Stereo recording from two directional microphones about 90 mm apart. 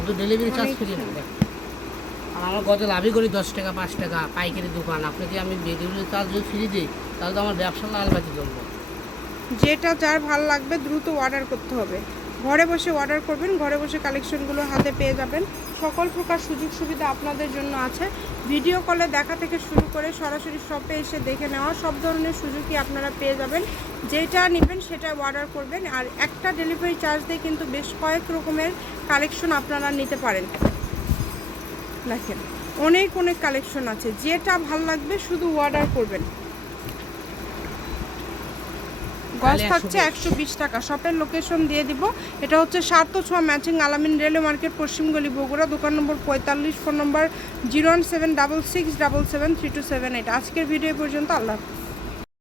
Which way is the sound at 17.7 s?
10° left (ahead or behind).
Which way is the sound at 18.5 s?
20° left (ahead or behind).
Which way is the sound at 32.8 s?
15° left (ahead or behind).